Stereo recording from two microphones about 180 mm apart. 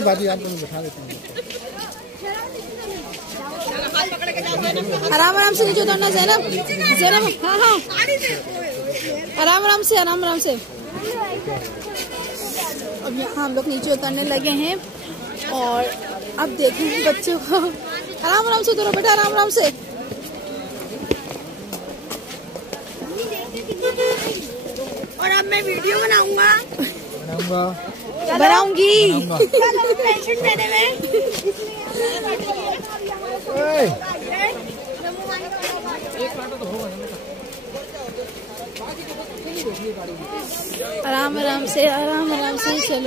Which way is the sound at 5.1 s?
15° right (ahead or behind).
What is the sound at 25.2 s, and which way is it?
Speech, 70° right (ahead or behind).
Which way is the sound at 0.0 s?
60° left (ahead or behind).